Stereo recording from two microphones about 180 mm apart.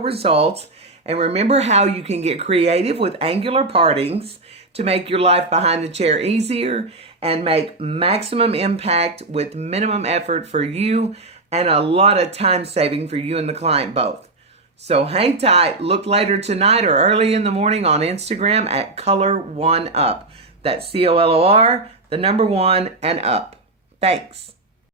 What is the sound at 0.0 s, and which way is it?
Speech, 35° right (ahead or behind).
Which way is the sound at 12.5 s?
35° right (ahead or behind).